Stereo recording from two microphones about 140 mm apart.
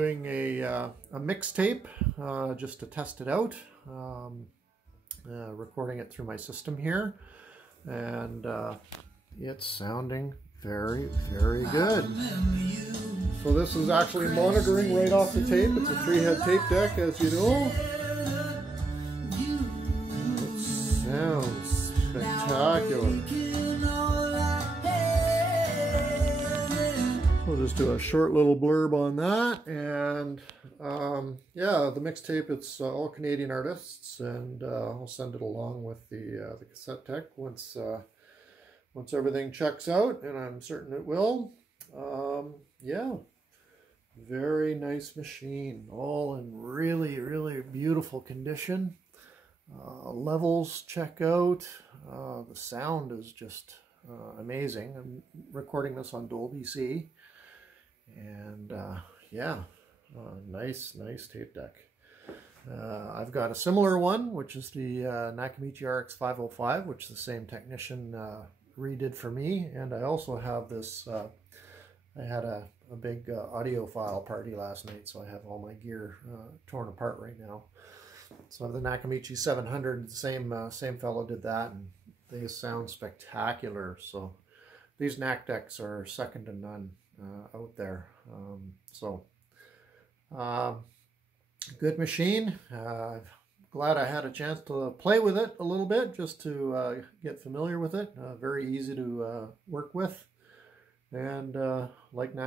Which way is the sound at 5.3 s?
10° right (ahead or behind).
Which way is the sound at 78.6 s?
20° right (ahead or behind).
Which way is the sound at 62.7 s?
20° right (ahead or behind).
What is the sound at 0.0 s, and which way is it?
Speech, 10° right (ahead or behind).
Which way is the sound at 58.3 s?
10° right (ahead or behind).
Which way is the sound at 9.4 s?
35° left (ahead or behind).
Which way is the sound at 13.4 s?
10° right (ahead or behind).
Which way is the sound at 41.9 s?
5° right (ahead or behind).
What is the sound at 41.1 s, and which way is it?
Speech, 5° right (ahead or behind).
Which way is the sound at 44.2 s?
5° right (ahead or behind).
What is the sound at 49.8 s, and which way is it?
Speech, 15° right (ahead or behind).